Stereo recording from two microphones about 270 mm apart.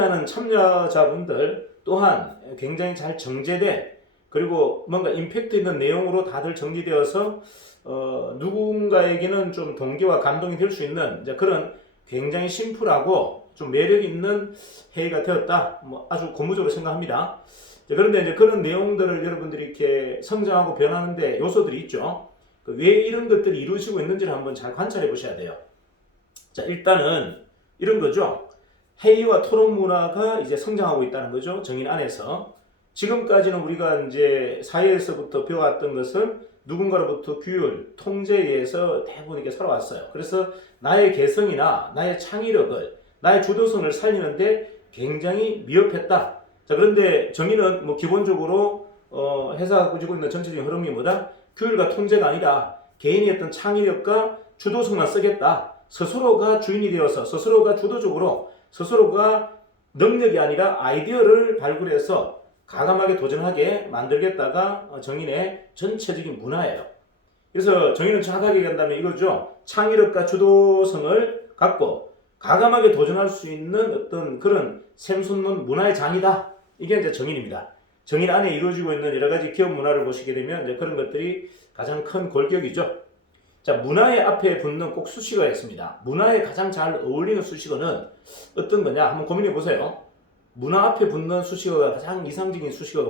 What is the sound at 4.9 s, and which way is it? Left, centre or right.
Speech, centre.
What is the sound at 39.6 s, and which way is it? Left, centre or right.
Speech, centre.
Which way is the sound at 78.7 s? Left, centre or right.
Centre.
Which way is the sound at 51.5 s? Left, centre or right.
Centre.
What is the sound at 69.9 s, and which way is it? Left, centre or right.
A man's voice, centre.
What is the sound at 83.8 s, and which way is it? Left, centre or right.
A man's voice, centre.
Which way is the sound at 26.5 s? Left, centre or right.
Centre.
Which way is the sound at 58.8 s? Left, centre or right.
Centre.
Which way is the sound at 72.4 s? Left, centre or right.
Centre.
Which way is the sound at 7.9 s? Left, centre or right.
Centre.